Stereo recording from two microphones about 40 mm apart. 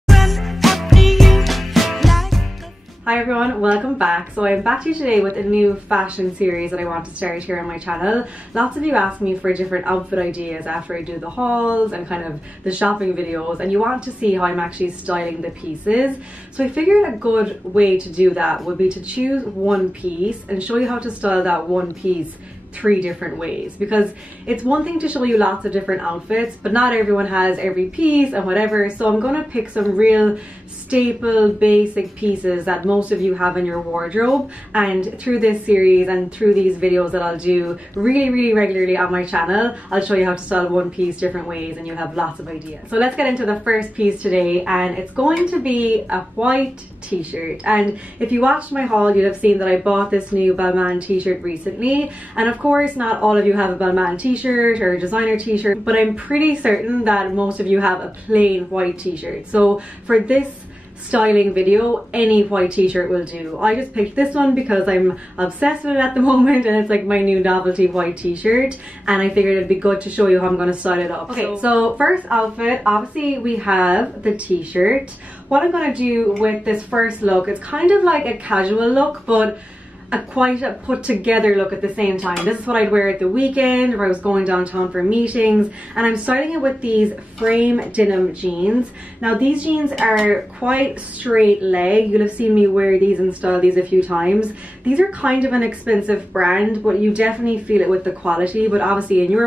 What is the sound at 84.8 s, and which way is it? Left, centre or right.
Speech, centre.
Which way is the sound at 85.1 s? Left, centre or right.
Right.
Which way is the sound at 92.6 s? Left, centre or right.
Right.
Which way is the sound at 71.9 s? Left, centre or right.
Right.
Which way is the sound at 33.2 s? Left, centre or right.
Centre.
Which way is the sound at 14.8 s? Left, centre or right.
Right.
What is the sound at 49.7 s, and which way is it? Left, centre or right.
A woman's voice, right.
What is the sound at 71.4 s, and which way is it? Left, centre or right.
A woman's voice, right.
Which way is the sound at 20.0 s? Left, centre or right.
Right.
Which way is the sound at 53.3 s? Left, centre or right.
Right.